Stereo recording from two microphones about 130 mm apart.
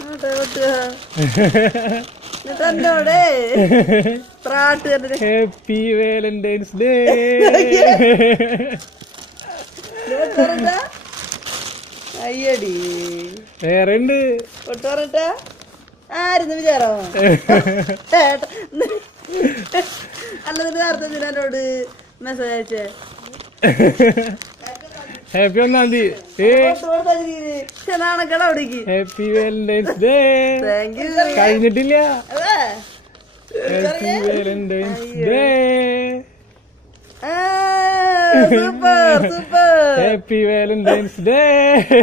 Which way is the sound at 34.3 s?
65° left (ahead or behind).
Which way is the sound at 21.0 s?
20° left (ahead or behind).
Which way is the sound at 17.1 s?
90° left.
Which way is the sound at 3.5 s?
90° left.